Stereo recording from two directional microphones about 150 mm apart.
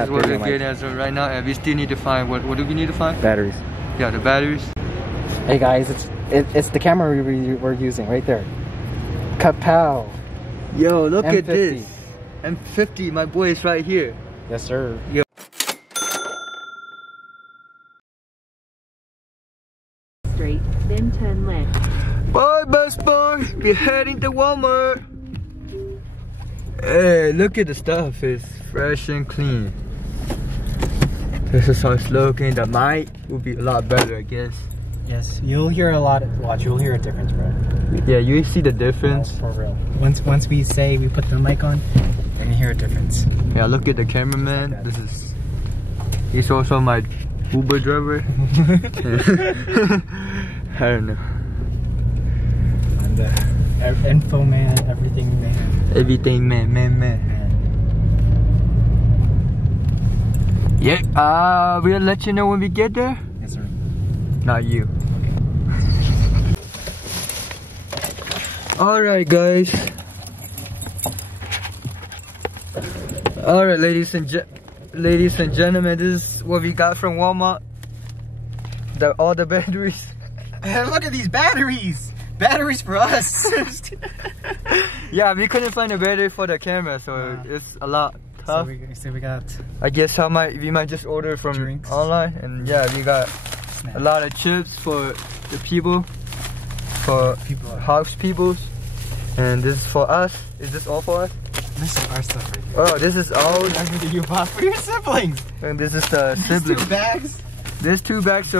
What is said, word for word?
It's working good as of right now, and we still need to find what. What do we need to find? Batteries. Yeah, the batteries. Hey guys, it's it, it's the camera we we're using right there. Kapow! Yo, look M fifty. At this. M fifty, my boy is right here. Yes, sir. Yo. Straight, then turn left. Bye, best boy. We're heading to Walmart. Hey, look at the stuff. It's fresh and clean. This is how it's looking. The mic will be a lot better, I guess. Yes, you'll hear a lot. Of, watch, you'll hear a difference, bro. Yeah, you see the difference. No, for real. Once, once we say we put the mic on, then you hear a difference. Yeah, look at the cameraman. This is. He's also my Uber driver. I don't know. I'm the info man, everything man. Everything man, man, man. Yeah, uh, we'll let you know when we get there. Yes, sir. Not you. Okay. Alright, guys. Alright, ladies and ge ladies and gentlemen, this is what we got from Walmart. The, all the batteries. Look at these batteries! Batteries for us! Yeah, we couldn't find a battery for the camera, so uh, it's a lot. So we, so we got. I guess I might we might just order from drinks. Online, and yeah, we got Snacks. A lot of chips for the people, for people house peoples, and this is for us. Is this all for us? This is our stuff right here. Oh, this is all everything you bought for your siblings. And this is the siblings. These two bags. There's two bags of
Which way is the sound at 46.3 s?
10° left (ahead or behind).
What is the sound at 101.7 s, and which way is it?
Speech, 10° right (ahead or behind).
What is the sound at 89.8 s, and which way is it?
Speech, 15° left (ahead or behind).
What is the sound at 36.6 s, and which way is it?
Speech, 15° left (ahead or behind).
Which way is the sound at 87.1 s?
20° left (ahead or behind).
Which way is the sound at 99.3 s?
30° left (ahead or behind).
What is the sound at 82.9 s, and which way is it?
Speech, 10° left (ahead or behind).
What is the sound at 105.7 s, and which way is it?
Speech, 15° left (ahead or behind).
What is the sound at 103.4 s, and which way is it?
Speech, 10° right (ahead or behind).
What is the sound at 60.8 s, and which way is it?
Speech, 10° left (ahead or behind).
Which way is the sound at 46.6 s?
10° right (ahead or behind).